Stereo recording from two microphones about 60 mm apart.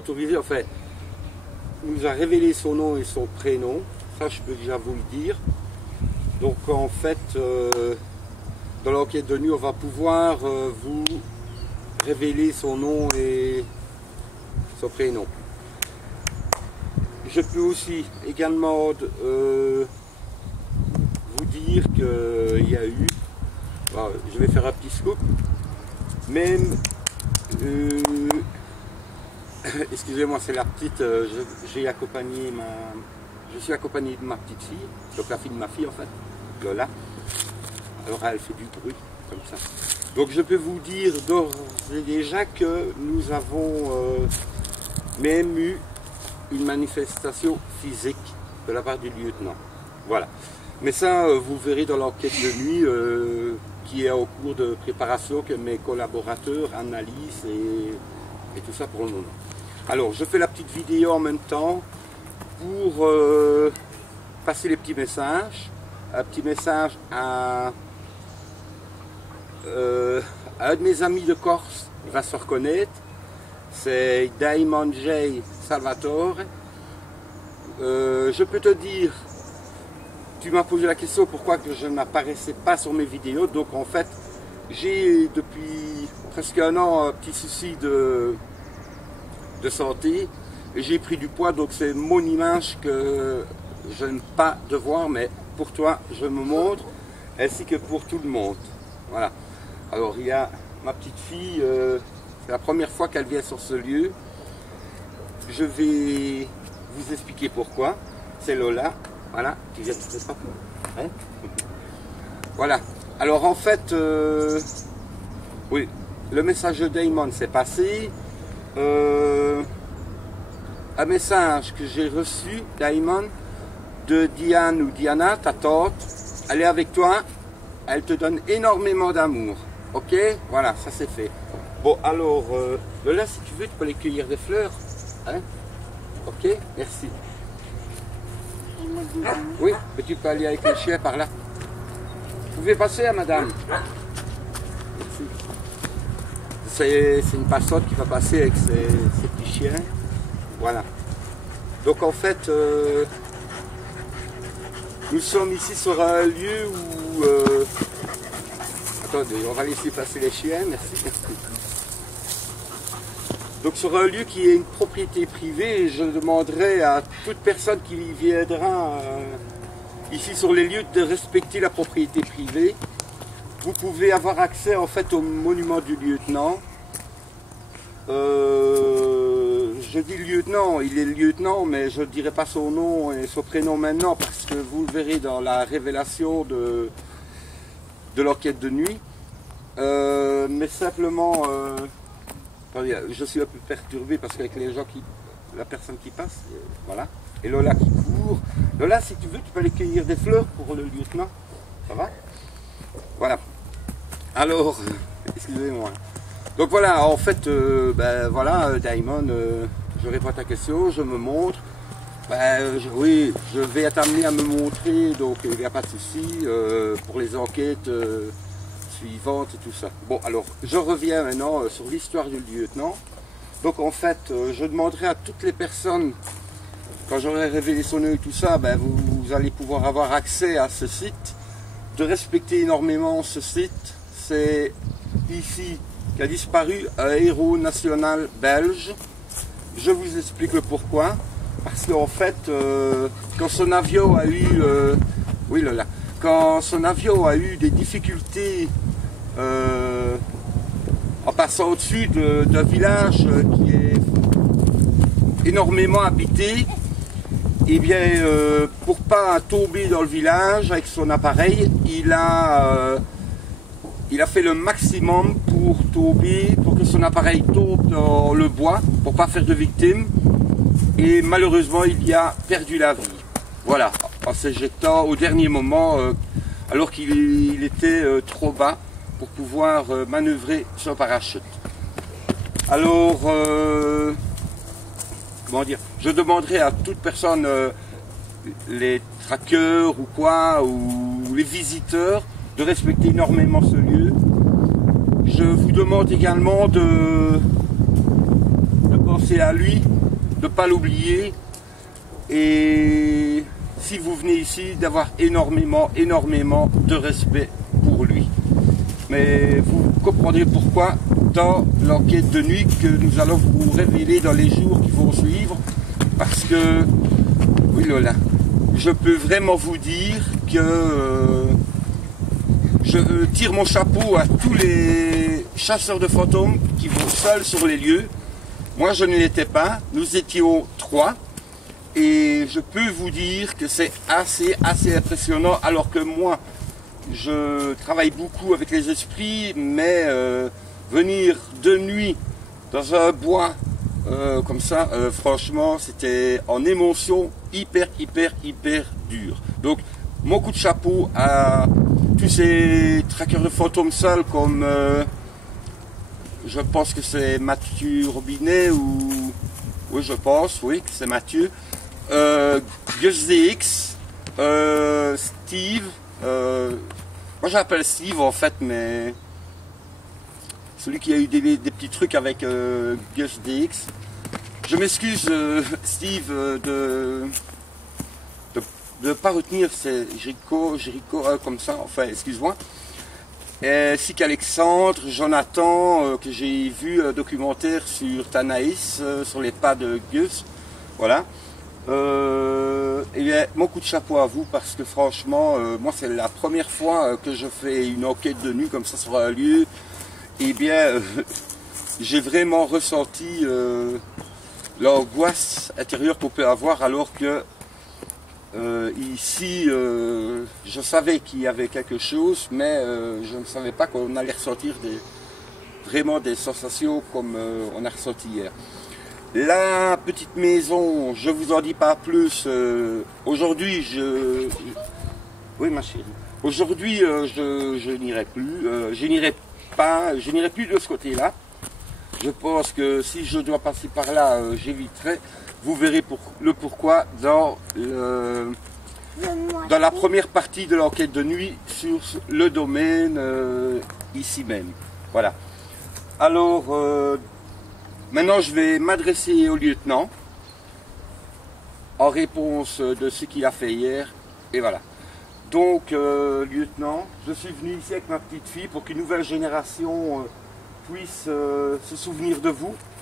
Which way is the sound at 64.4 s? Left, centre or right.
Centre.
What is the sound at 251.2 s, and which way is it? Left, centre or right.
Speech, centre.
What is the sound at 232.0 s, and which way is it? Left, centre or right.
Speech, centre.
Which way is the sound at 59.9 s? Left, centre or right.
Centre.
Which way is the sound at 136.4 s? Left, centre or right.
Centre.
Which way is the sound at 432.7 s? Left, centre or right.
Centre.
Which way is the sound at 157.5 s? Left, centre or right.
Left.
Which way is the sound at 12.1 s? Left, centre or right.
Centre.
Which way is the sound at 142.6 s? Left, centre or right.
Centre.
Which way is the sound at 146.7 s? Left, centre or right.
Centre.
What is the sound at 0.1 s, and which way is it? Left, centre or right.
Speech, centre.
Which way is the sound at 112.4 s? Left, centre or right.
Centre.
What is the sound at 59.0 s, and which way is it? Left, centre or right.
Speech, left.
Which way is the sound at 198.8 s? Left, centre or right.
Centre.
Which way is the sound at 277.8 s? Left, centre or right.
Centre.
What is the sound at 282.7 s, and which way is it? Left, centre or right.
Speech, centre.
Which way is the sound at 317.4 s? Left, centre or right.
Centre.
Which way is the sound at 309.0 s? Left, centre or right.
Centre.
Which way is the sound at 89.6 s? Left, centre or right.
Centre.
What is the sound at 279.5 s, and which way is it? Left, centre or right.
Speech, centre.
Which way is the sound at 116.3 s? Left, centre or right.
Centre.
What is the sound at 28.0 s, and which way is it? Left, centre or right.
Busy signal, right.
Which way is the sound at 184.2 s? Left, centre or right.
Left.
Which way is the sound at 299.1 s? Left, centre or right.
Centre.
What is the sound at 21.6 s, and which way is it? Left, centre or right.
Speech, centre.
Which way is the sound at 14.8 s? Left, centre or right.
Centre.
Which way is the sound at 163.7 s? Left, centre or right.
Centre.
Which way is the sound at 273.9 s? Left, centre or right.
Left.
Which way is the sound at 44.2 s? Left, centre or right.
Right.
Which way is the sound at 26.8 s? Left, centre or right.
Right.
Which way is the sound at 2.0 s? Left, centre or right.
Centre.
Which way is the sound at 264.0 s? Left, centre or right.
Centre.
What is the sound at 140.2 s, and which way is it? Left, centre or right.
Speech, centre.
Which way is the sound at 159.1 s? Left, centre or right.
Centre.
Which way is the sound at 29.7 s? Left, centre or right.
Centre.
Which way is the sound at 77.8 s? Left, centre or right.
Centre.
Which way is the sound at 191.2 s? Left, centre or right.
Right.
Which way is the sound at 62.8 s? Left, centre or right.
Centre.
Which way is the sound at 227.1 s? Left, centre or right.
Centre.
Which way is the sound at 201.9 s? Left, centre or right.
Centre.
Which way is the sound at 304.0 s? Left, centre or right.
Centre.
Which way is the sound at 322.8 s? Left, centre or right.
Centre.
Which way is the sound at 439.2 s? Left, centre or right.
Right.